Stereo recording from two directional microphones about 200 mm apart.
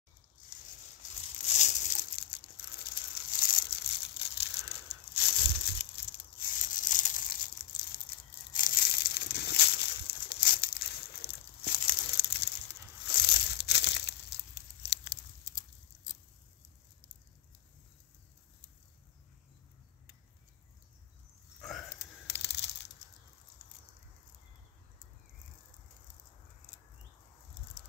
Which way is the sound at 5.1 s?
55° left (ahead or behind).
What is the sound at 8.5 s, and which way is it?
Crushing, 50° left (ahead or behind).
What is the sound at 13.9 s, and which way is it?
Tearing, 60° left (ahead or behind).